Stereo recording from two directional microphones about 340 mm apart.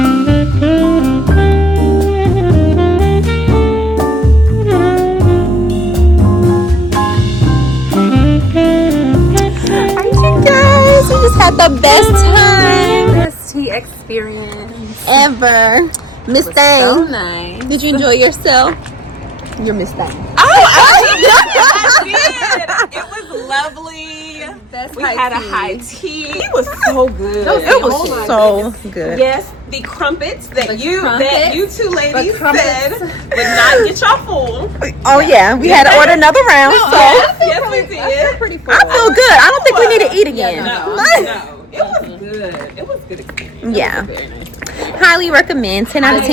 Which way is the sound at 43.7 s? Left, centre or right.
Centre.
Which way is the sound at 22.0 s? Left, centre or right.
Centre.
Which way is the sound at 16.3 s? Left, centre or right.
Centre.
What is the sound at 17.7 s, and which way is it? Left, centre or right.
A woman's voice, centre.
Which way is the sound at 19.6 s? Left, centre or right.
Centre.